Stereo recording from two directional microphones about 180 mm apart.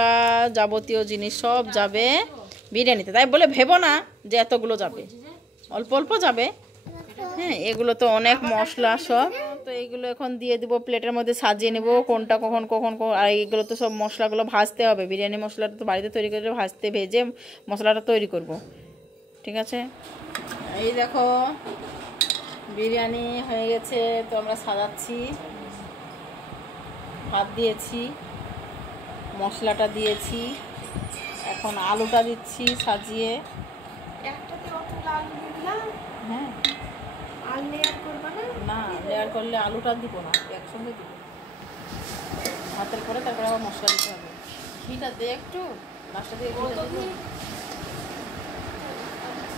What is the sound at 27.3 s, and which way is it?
Speech, 60° left (ahead or behind).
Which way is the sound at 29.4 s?
55° left (ahead or behind).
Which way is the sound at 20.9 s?
60° left (ahead or behind).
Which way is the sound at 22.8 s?
65° left (ahead or behind).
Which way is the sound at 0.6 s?
10° right (ahead or behind).